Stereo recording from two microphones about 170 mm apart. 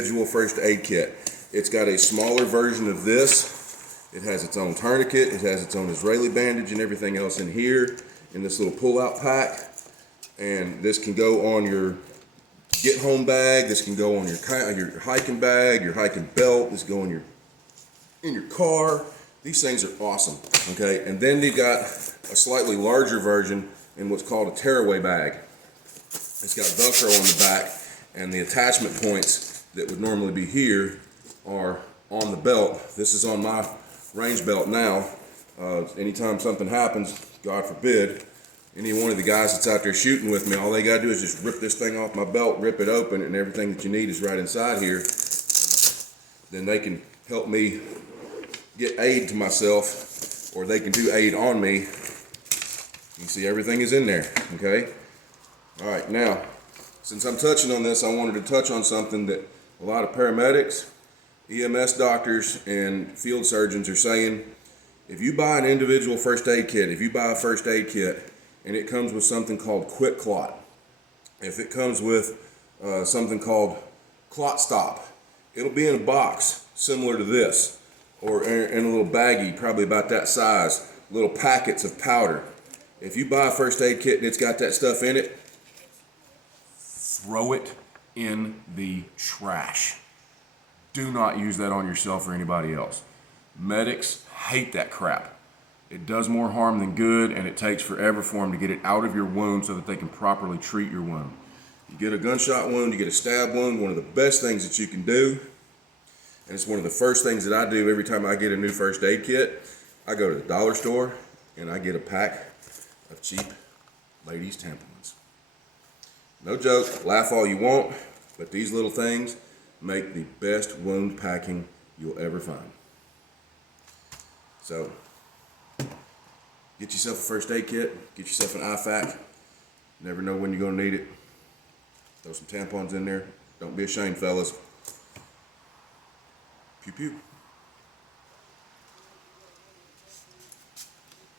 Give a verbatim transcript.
Visual first aid kit. It's got a smaller version of this. It has its own tourniquet, it has its own Israeli bandage and everything else in here in this little pull-out pack. And this can go on your get-home bag, this can go on your your hiking bag, your hiking belt, this can go in your in your car. These things are awesome, okay? And then they've got a slightly larger version in what's called a tearaway bag. It's got Velcro on the back, and the attachment points that would normally be here are on the belt. This is on my range belt now. Uh, anytime something happens, God forbid, any one of the guys that's out there shooting with me, all they gotta do is just rip this thing off my belt, rip it open, and everything that you need is right inside here. Then they can help me get aid to myself, or they can do aid on me. You can see everything is in there, okay? All right, now, since I'm touching on this, I wanted to touch on something that a lot of paramedics, E M S doctors, and field surgeons are saying. If you buy an individual first aid kit, if you buy a first aid kit, and it comes with something called QuikClot, if it comes with uh, something called ClotStop, it'll be in a box similar to this, or in a little baggie, probably about that size, little packets of powder. If you buy a first aid kit and it's got that stuff in it, throw it in the trash. Do not use that on yourself or anybody else. Medics hate that crap. It does more harm than good, and it takes forever for them to get it out of your wound so that they can properly treat your wound. You get a gunshot wound, you get a stab wound, one of the best things that you can do, and it's one of the first things that I do every time I get a new first aid kit. I go to the dollar store and I get a pack of cheap ladies' tampons. No joke, laugh all you want, but these little things make the best wound packing you'll ever find. So, get yourself a first aid kit, get yourself an I FAK. Never know when you're gonna need it. Throw some tampons in there. Don't be ashamed, fellas. Pew pew.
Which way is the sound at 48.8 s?
15° right (ahead or behind).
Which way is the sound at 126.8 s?
15° right (ahead or behind).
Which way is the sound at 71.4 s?
15° right (ahead or behind).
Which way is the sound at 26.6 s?
20° right (ahead or behind).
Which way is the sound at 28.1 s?
15° right (ahead or behind).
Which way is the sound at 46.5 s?
15° right (ahead or behind).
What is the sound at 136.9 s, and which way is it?
Speech, 20° right (ahead or behind).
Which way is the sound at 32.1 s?
15° right (ahead or behind).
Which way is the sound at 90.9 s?
10° right (ahead or behind).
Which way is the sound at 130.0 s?
20° right (ahead or behind).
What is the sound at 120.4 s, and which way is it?
Speech, 15° right (ahead or behind).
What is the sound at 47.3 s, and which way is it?
Speech, 20° right (ahead or behind).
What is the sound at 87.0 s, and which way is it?
Speech, 10° right (ahead or behind).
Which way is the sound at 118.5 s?
15° right (ahead or behind).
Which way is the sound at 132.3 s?
15° right (ahead or behind).